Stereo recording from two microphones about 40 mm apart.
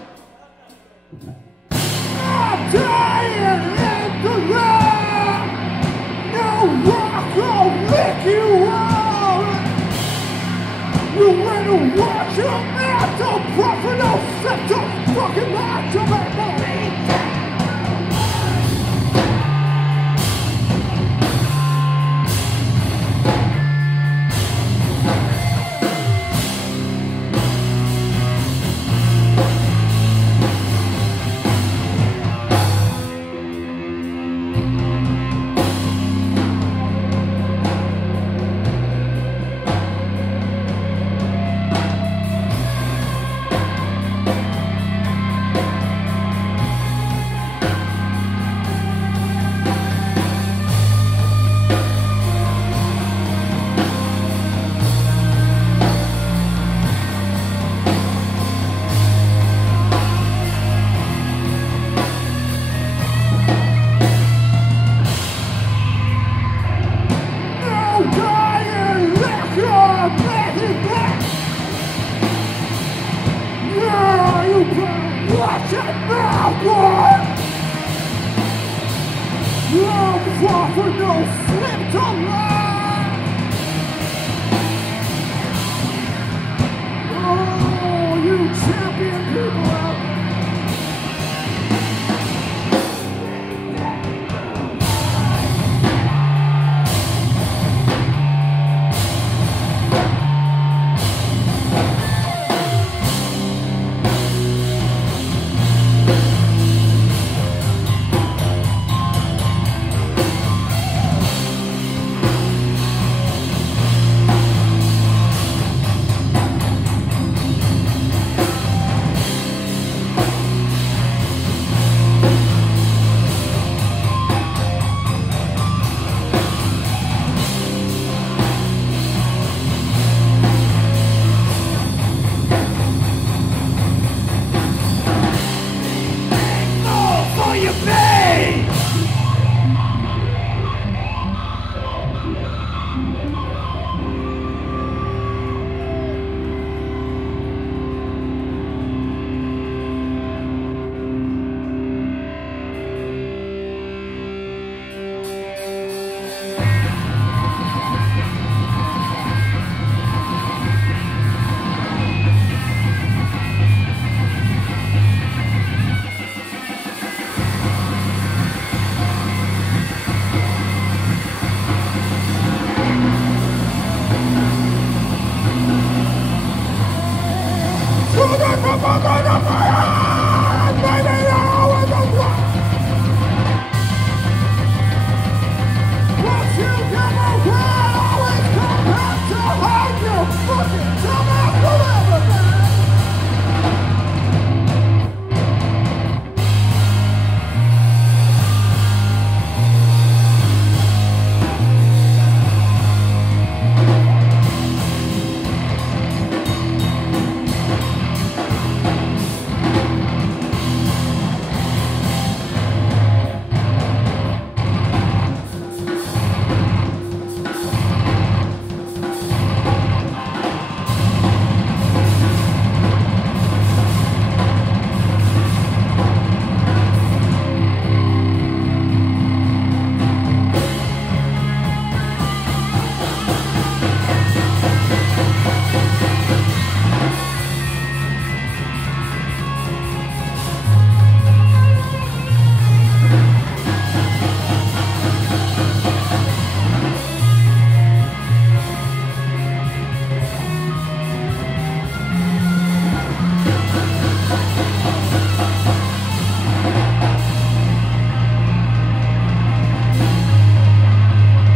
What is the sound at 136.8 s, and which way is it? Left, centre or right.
Music, left.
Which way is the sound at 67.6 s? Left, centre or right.
Left.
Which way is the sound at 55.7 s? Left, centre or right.
Left.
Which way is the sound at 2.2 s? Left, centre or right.
Left.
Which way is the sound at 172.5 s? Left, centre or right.
Centre.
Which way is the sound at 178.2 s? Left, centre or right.
Left.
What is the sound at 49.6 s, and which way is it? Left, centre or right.
Music, left.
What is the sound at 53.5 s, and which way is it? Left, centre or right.
Music, left.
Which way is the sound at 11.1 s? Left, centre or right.
Left.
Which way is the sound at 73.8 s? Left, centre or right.
Left.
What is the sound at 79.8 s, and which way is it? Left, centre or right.
Music, left.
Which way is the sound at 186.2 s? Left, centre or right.
Left.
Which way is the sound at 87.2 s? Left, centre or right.
Left.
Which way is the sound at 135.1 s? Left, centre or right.
Left.